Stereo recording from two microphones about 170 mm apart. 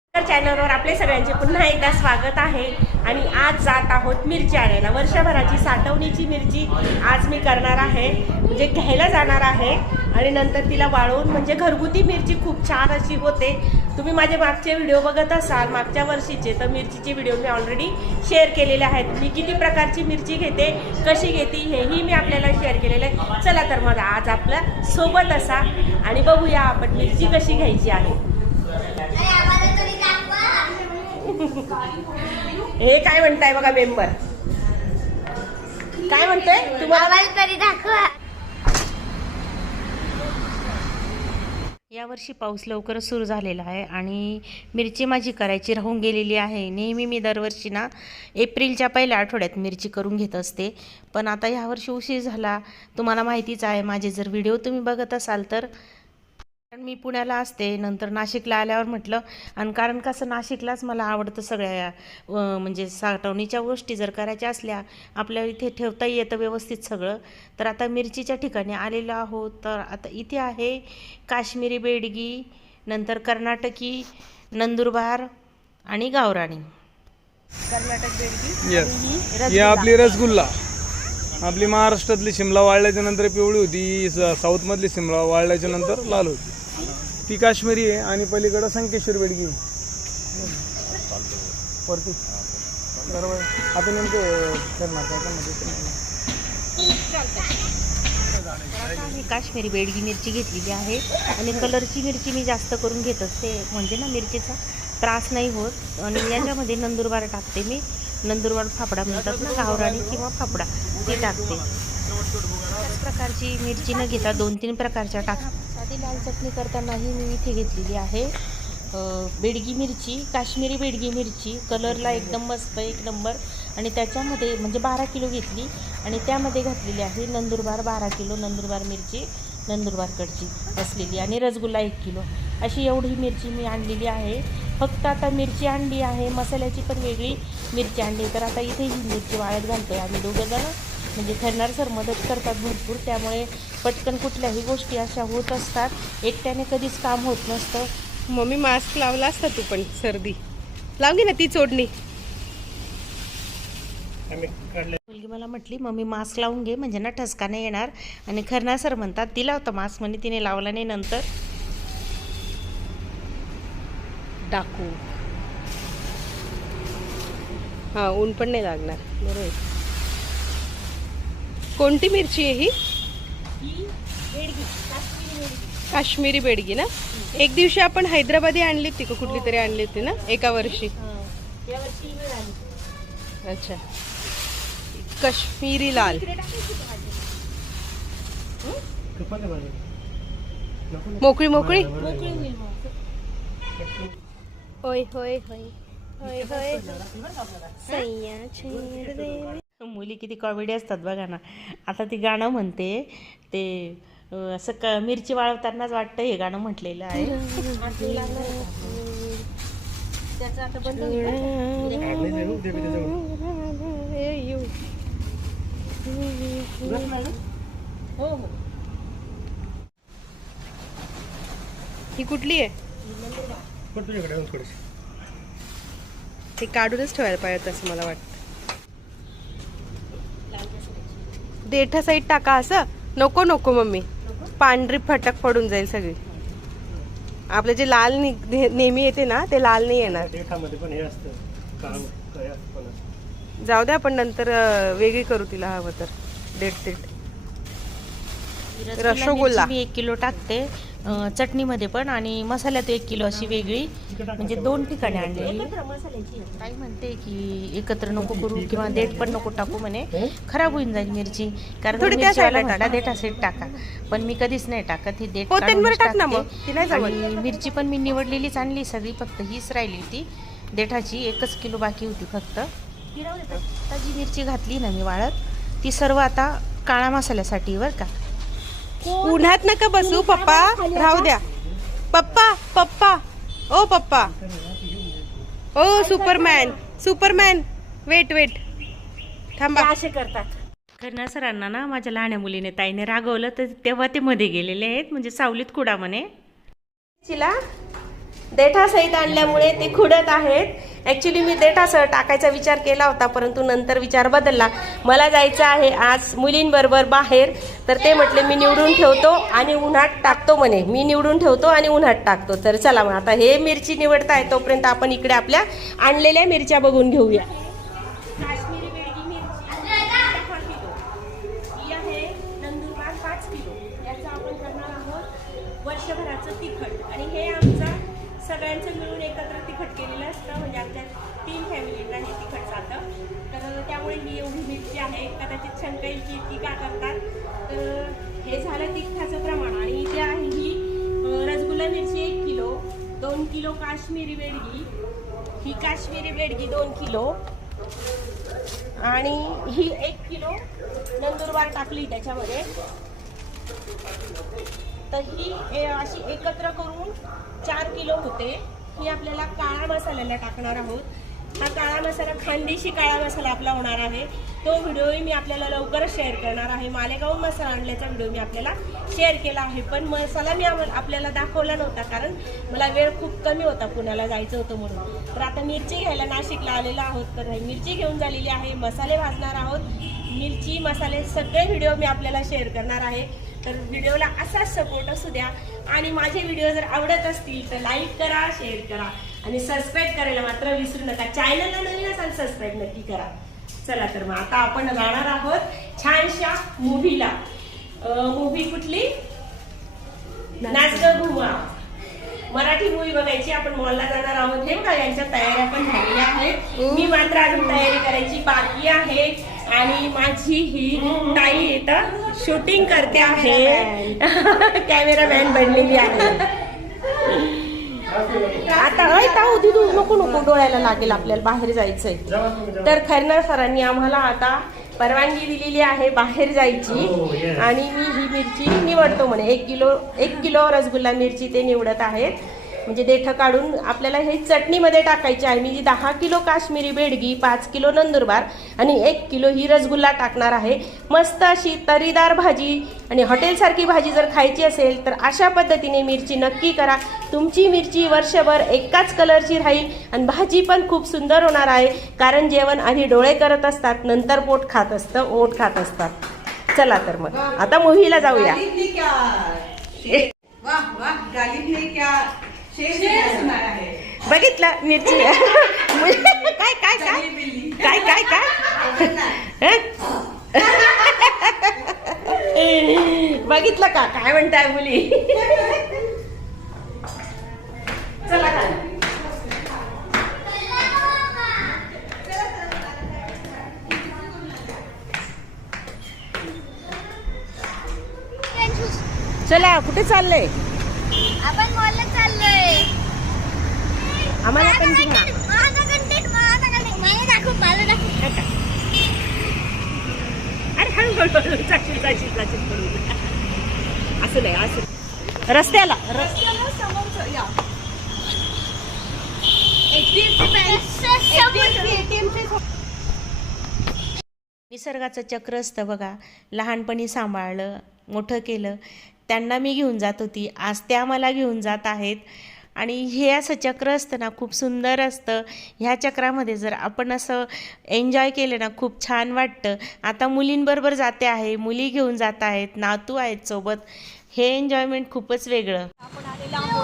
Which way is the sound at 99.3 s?
Centre (ahead or behind).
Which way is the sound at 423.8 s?
10° left (ahead or behind).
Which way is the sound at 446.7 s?
5° right (ahead or behind).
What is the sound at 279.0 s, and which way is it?
A woman's voice, 10° right (ahead or behind).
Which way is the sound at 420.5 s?
15° right (ahead or behind).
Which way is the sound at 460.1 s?
Centre (ahead or behind).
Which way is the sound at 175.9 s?
Centre (ahead or behind).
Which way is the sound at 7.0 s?
5° right (ahead or behind).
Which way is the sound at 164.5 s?
5° right (ahead or behind).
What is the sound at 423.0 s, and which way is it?
A woman's voice, 5° right (ahead or behind).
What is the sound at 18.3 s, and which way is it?
A woman's voice, centre (ahead or behind).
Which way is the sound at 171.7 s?
Centre (ahead or behind).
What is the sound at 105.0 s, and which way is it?
Speech, centre (ahead or behind).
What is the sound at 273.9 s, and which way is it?
A woman's voice, centre (ahead or behind).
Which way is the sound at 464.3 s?
15° right (ahead or behind).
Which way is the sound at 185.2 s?
5° right (ahead or behind).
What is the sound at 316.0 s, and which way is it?
A woman's voice, 15° left (ahead or behind).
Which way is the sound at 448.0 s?
5° right (ahead or behind).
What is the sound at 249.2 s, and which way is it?
Speech, centre (ahead or behind).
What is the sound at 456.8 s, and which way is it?
A woman's voice, centre (ahead or behind).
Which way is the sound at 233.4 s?
5° right (ahead or behind).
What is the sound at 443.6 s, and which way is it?
A woman's voice, 5° right (ahead or behind).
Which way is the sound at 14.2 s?
5° right (ahead or behind).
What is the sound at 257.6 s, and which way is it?
A woman's voice, centre (ahead or behind).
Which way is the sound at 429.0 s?
10° right (ahead or behind).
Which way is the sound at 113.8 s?
Centre (ahead or behind).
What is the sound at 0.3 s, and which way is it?
A woman's voice, centre (ahead or behind).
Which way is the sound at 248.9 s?
20° right (ahead or behind).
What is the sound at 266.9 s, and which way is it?
A woman's voice, centre (ahead or behind).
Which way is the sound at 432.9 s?
10° right (ahead or behind).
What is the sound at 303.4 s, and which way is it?
A woman's voice, centre (ahead or behind).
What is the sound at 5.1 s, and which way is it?
A woman's voice, 5° right (ahead or behind).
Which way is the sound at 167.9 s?
Centre (ahead or behind).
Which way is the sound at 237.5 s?
5° right (ahead or behind).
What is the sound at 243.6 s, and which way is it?
Speech, 10° right (ahead or behind).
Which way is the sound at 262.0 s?
15° right (ahead or behind).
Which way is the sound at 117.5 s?
Centre (ahead or behind).